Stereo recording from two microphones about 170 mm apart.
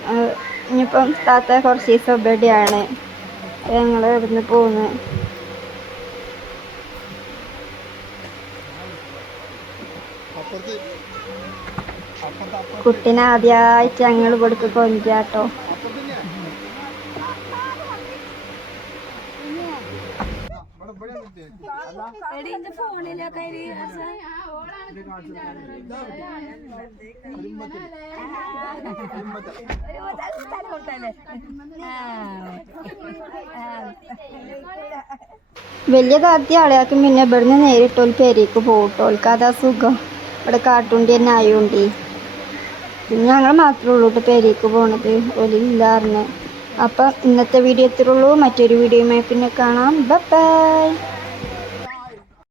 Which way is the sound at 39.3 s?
10° right (ahead or behind).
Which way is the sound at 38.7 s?
25° right (ahead or behind).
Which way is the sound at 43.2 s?
15° right (ahead or behind).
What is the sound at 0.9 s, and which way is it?
Speech, 10° right (ahead or behind).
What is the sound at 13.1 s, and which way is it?
Speech, 15° right (ahead or behind).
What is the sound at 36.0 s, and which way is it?
Speech, 15° right (ahead or behind).